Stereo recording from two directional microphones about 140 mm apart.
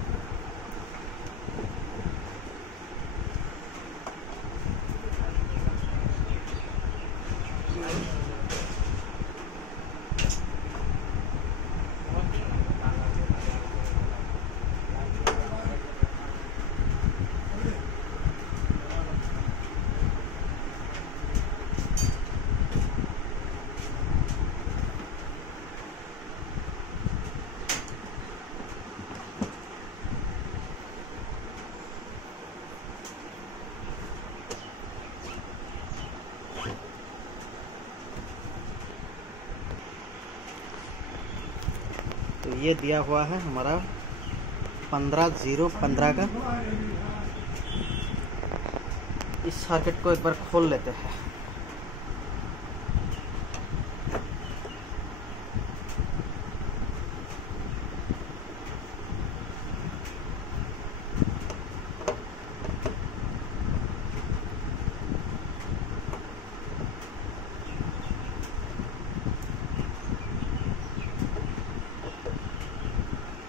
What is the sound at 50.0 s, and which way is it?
Speech, 30° right (ahead or behind).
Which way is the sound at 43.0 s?
45° right (ahead or behind).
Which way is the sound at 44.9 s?
45° right (ahead or behind).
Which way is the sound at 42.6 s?
60° right (ahead or behind).